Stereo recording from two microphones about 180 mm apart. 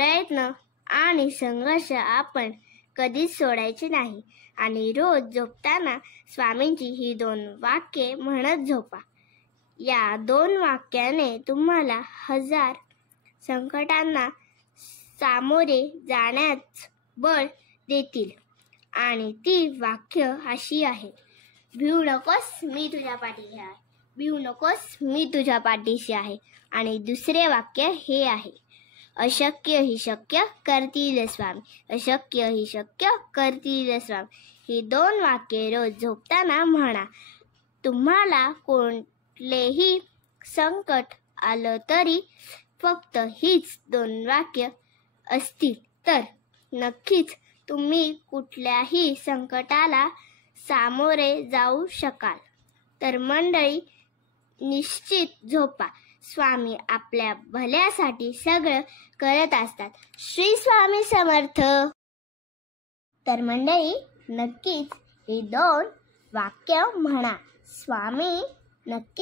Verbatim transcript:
प्रयत्न आणि संघर्ष आपण कधीच सोडायचे नाही आणि रोज झोपताना स्वामींची ही दोन वाक्ये म्हणत झोपा. या दोन वाक्याने तुम्हाला हजार संकटांना सामोरे जाण्यास बळ देतील. आणि ती वाक्य अशी आहे, भिवू नकोस, मी तुझ्या पाठीशी आहे. भिवू नकोस, मी तुझ्या पाठीशी आहे. आणि दुसरे वाक्य हे आहे, अशक्य ही शक्य करतील स्वामी. अशक्य ही शक्य करतील स्वामी. ही दोन वाक्ये रोज झोपताना म्हणा. तुम्हाला कोणतेही संकट आलं तरी फक्त हीच दोन वाक्य असतील तर नक्कीच तुम्ही कुठल्याही संकटाला सामोरे जाऊ शकाल. तर मंडळी, निश्चित झोपा. स्वामी आपल्या भल्यासाठी सगळं करत असतात. श्री स्वामी समर्थ. तर मंडळी, नक्कीच ही दोन वाक्य म्हणा. स्वामी नक्की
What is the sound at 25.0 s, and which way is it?
Speech, 45° left (ahead or behind).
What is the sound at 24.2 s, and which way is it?
A woman's voice, 70° left (ahead or behind).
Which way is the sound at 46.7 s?
55° left (ahead or behind).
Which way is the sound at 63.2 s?
15° left (ahead or behind).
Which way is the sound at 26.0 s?
40° left (ahead or behind).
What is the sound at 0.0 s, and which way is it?
A woman's voice, 60° left (ahead or behind).